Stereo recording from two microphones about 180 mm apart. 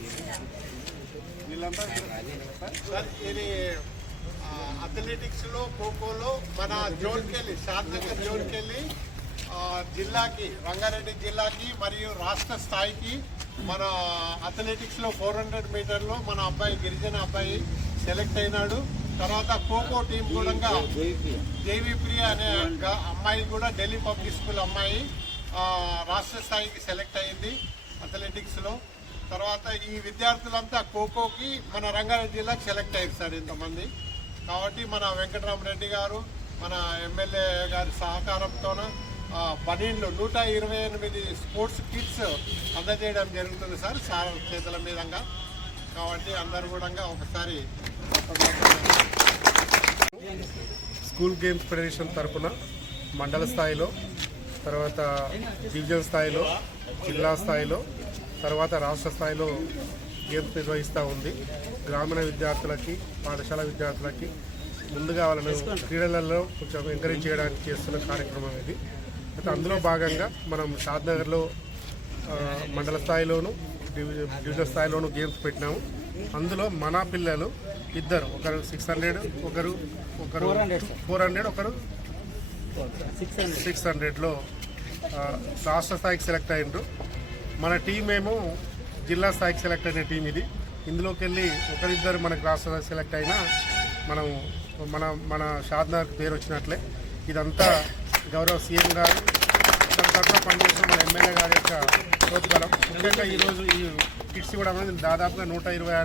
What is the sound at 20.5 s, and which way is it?
Speech, 5° right (ahead or behind).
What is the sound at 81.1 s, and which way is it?
A man's voice, centre (ahead or behind).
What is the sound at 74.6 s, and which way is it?
A man's voice, 10° left (ahead or behind).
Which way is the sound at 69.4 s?
5° left (ahead or behind).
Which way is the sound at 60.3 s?
5° left (ahead or behind).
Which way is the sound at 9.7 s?
10° right (ahead or behind).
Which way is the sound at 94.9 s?
5° left (ahead or behind).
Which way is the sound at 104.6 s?
5° left (ahead or behind).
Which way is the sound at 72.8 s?
Centre (ahead or behind).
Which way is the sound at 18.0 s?
5° right (ahead or behind).